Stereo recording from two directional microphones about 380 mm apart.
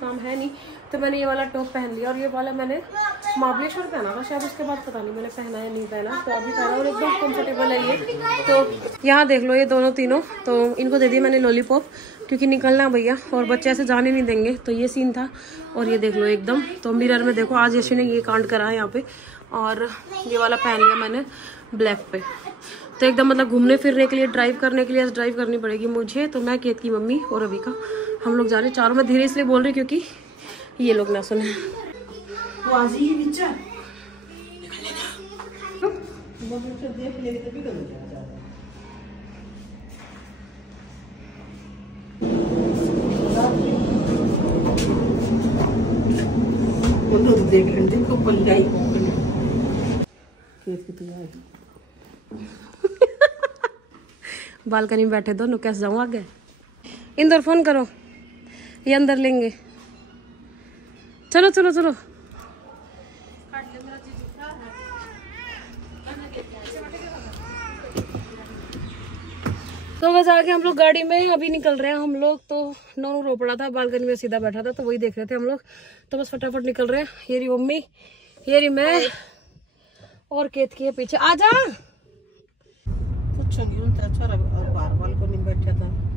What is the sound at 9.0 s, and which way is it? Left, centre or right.
A woman's voice, centre.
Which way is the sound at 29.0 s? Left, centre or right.
Centre.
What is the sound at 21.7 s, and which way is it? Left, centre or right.
A woman's voice, centre.